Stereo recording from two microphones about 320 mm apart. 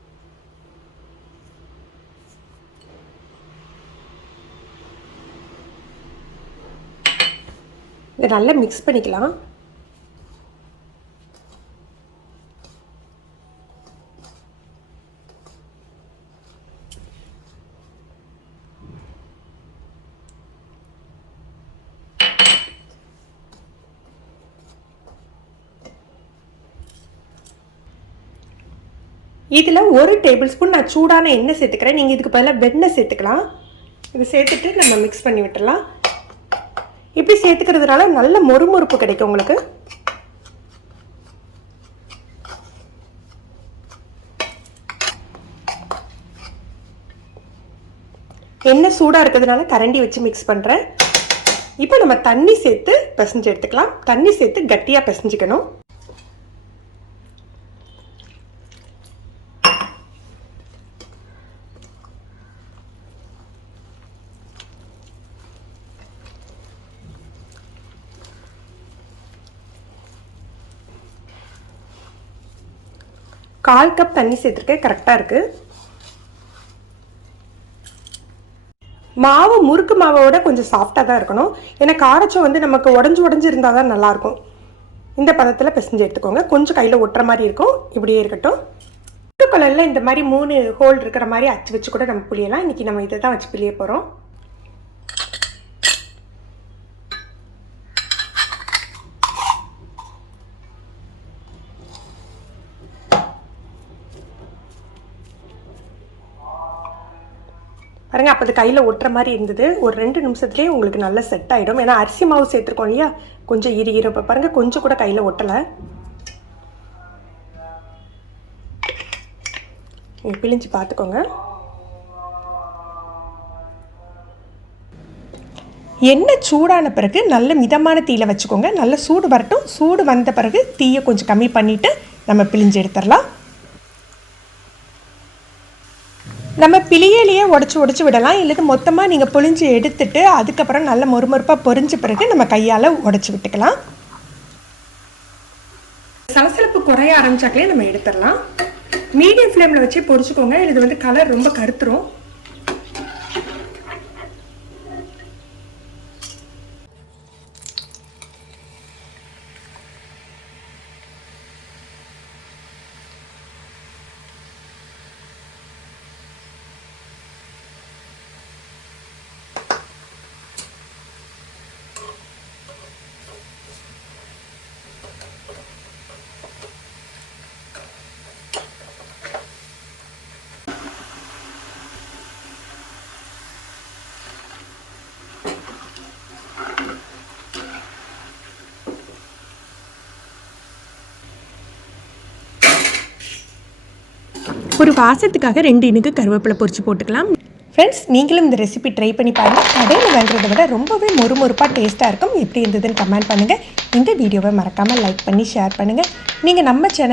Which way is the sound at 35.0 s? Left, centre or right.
Centre.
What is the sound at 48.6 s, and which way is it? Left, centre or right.
Speech, centre.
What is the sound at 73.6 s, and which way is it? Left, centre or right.
A woman's voice, centre.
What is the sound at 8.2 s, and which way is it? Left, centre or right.
A woman's voice, centre.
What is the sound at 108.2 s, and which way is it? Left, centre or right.
A woman's voice, centre.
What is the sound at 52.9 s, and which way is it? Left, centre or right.
Speech, centre.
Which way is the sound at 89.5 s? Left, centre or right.
Centre.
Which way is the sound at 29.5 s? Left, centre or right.
Centre.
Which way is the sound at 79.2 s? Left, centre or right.
Centre.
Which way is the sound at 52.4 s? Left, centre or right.
Centre.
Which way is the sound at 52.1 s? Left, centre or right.
Centre.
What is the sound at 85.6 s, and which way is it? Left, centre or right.
A woman's voice, centre.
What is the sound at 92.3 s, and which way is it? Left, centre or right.
A woman's voice, centre.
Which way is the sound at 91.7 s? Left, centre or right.
Centre.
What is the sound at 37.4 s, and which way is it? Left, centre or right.
A woman's voice, centre.